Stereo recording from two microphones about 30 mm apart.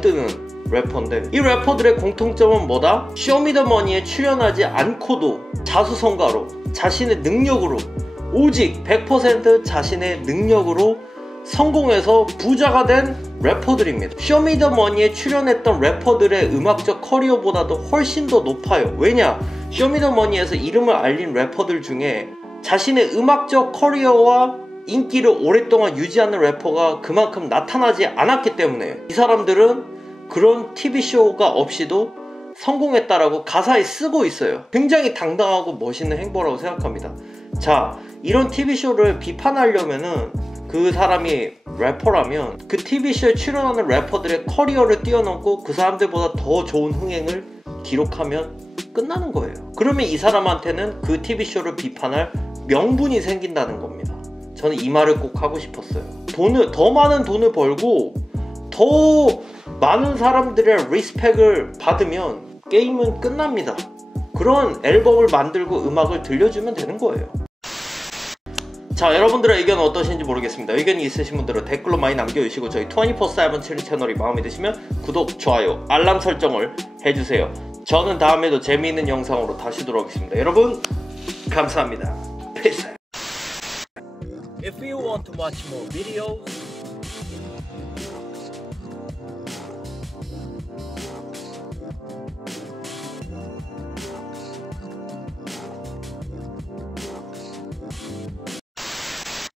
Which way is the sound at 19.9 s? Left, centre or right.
Centre.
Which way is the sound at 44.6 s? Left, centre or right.
Centre.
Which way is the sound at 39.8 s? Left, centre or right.
Centre.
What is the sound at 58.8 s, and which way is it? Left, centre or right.
Speech, centre.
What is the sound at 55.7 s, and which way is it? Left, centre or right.
Speech, centre.